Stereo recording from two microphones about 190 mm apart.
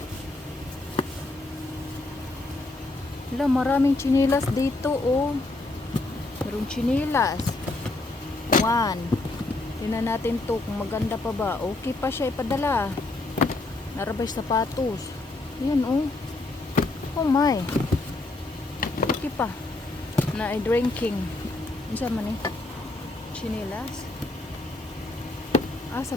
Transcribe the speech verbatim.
Wala, maraming chinelas dito, oh. Merong chinelas. One. Tingnan natin to kung maganda pa ba. Okay pa siya ipadala. Narabay sapatos. Yan, oh. Oh my. Okay pa. Na ay drinking. Ano man eh? Chinelas. Ah, sa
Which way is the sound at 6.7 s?
10° left (ahead or behind).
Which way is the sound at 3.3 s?
Centre (ahead or behind).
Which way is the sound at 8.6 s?
20° left (ahead or behind).